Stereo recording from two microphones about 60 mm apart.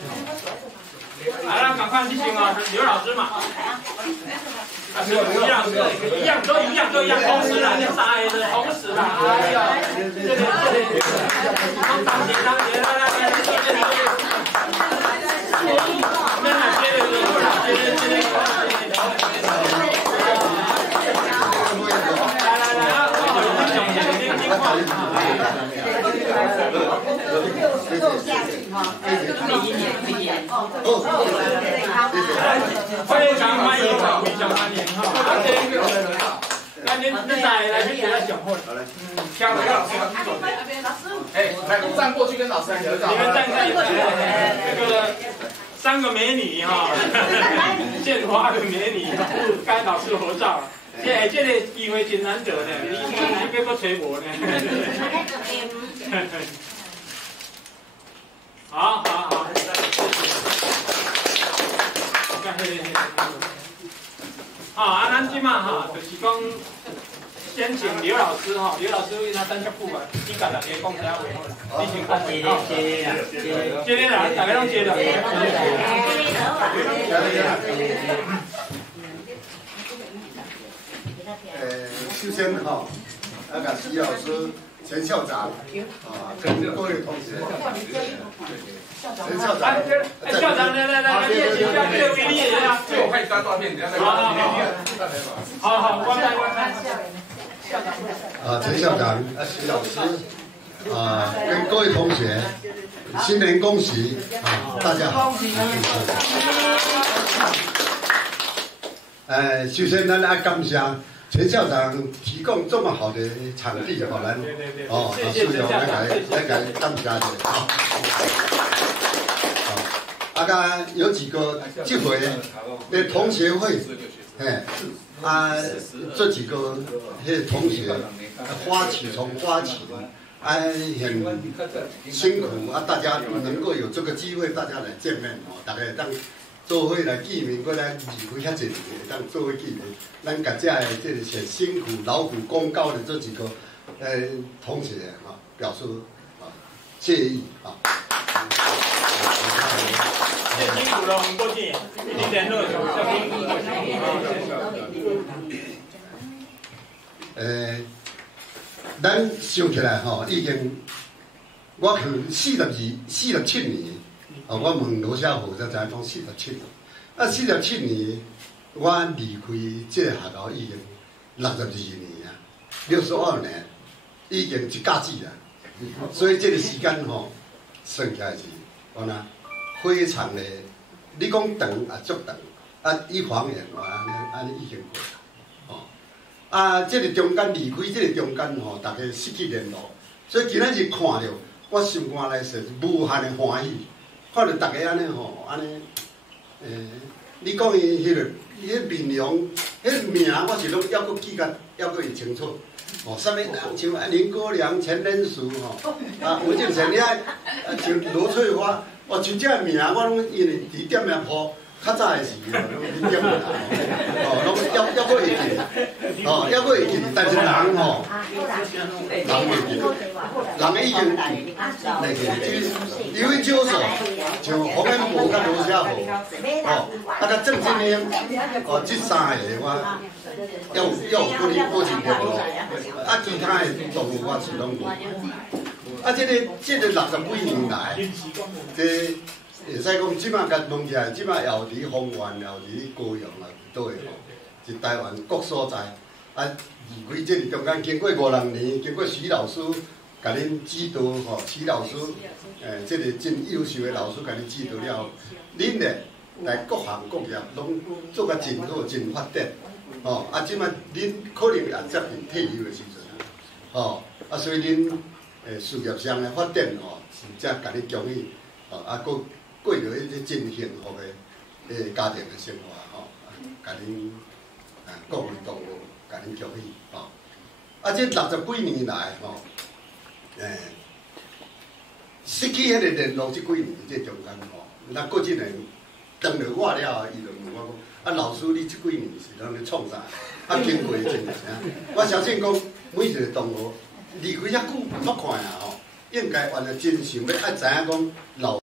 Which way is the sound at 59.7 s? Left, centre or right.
Centre.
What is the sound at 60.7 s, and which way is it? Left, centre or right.
Run, centre.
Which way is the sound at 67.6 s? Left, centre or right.
Centre.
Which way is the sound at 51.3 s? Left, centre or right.
Centre.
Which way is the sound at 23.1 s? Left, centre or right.
Centre.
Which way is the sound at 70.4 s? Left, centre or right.
Centre.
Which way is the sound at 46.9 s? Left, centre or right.
Centre.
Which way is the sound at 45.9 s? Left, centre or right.
Centre.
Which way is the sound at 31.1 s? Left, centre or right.
Centre.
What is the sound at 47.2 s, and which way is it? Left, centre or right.
A man's voice, centre.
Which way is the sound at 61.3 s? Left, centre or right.
Centre.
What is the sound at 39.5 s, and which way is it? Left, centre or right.
Speech, centre.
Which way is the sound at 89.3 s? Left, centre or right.
Centre.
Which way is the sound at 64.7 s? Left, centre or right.
Centre.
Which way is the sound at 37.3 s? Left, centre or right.
Centre.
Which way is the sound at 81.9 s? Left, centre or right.
Centre.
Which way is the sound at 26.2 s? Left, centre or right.
Centre.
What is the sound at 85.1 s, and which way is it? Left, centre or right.
Speech, centre.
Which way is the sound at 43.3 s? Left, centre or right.
Centre.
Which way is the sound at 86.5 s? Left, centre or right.
Centre.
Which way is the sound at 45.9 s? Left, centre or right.
Centre.